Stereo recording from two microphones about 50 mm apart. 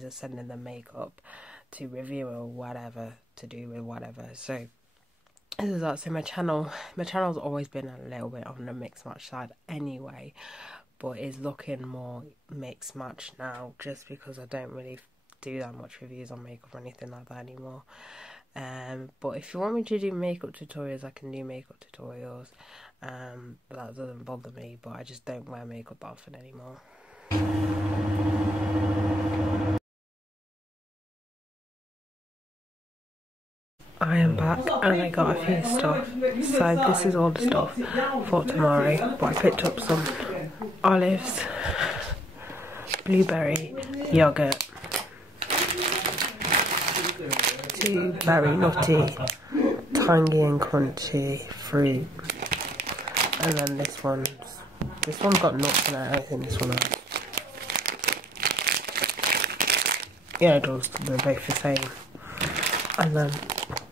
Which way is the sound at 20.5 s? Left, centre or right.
Right.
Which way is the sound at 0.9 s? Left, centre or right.
Right.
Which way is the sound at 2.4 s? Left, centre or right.
Centre.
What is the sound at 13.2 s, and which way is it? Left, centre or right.
Speech, right.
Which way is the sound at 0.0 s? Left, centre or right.
Centre.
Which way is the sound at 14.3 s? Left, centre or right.
Right.